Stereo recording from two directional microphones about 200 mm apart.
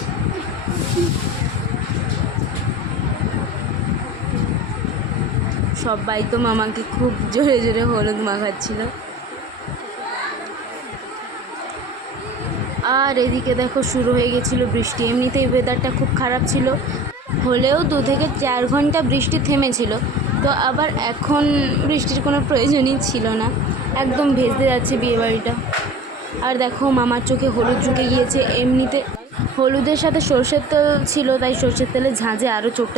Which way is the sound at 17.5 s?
15° right (ahead or behind).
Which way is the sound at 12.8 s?
20° right (ahead or behind).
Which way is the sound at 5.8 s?
20° right (ahead or behind).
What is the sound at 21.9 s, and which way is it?
A woman's voice, 15° right (ahead or behind).